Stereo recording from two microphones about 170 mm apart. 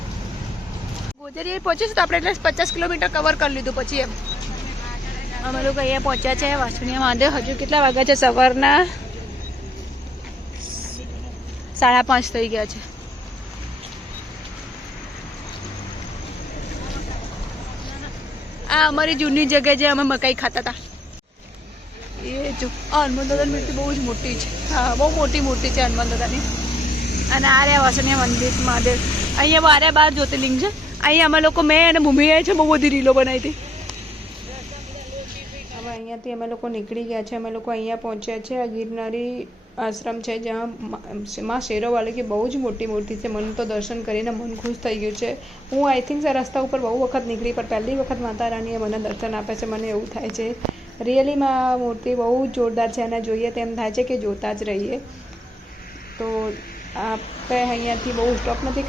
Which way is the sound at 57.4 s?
5° left (ahead or behind).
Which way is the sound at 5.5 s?
10° right (ahead or behind).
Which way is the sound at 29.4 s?
25° right (ahead or behind).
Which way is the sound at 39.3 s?
Centre (ahead or behind).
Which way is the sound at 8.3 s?
Centre (ahead or behind).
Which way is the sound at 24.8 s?
5° left (ahead or behind).